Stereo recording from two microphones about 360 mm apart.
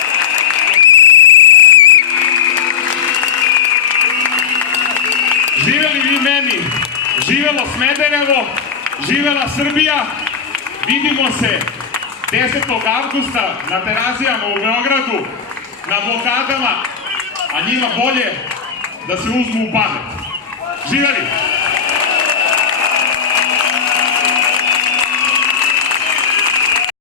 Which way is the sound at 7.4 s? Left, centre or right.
Centre.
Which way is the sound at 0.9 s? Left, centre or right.
Right.